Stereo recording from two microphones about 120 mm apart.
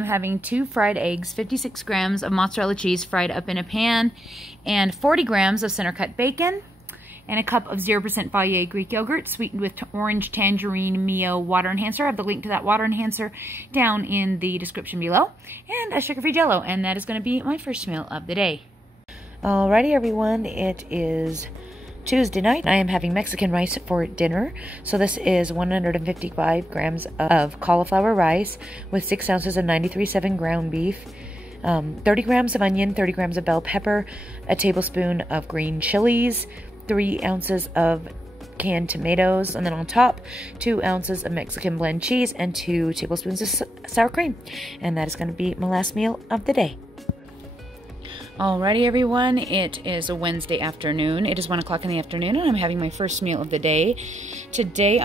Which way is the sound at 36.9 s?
10° right (ahead or behind).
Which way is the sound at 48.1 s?
40° right (ahead or behind).